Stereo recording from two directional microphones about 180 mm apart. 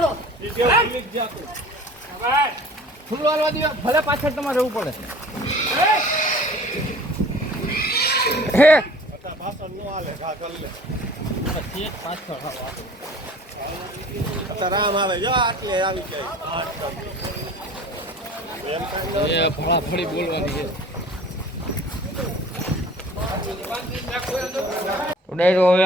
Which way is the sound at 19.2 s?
75° left (ahead or behind).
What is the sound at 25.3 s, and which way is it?
Speech, 5° left (ahead or behind).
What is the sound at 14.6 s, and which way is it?
Speech, 25° right (ahead or behind).